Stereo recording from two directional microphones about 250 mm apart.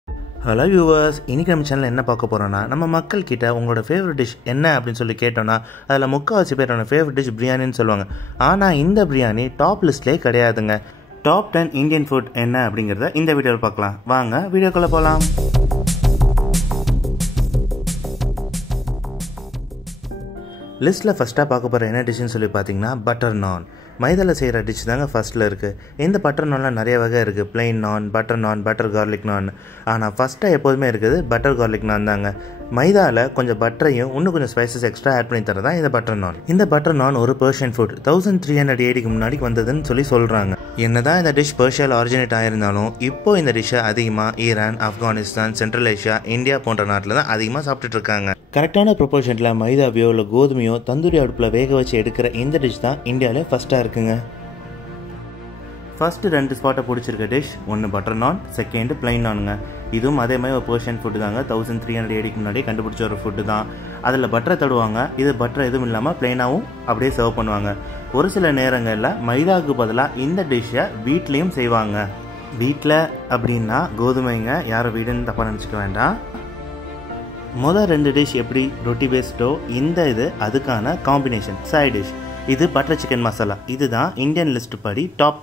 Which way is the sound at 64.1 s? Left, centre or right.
Centre.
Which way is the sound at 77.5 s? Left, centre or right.
Centre.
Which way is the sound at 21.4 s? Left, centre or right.
Centre.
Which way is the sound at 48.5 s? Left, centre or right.
Left.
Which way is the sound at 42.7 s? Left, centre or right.
Centre.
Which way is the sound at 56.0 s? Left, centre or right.
Centre.